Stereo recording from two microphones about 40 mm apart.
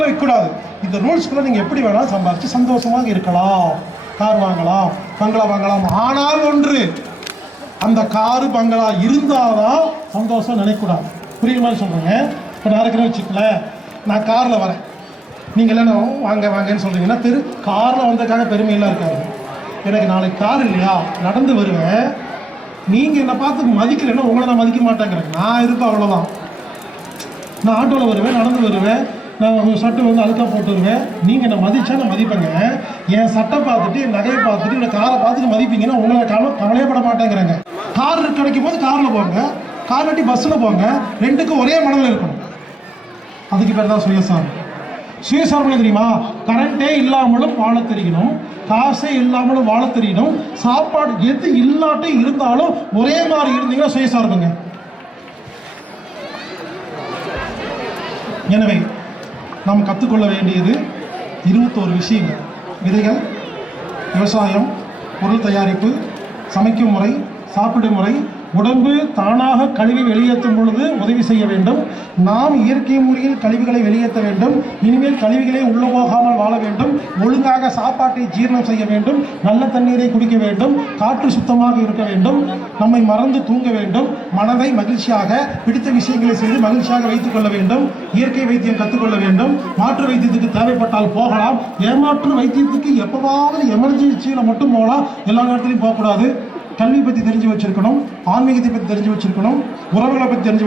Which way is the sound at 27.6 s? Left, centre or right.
Centre.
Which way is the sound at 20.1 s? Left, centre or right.
Centre.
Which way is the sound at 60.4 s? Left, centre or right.
Centre.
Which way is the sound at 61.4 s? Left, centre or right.
Centre.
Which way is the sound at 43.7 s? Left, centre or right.
Right.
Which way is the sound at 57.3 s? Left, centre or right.
Centre.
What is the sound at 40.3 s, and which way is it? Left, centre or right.
A man's voice, centre.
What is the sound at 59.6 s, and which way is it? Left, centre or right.
A man's voice, centre.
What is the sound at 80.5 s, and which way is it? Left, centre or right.
A man's voice, centre.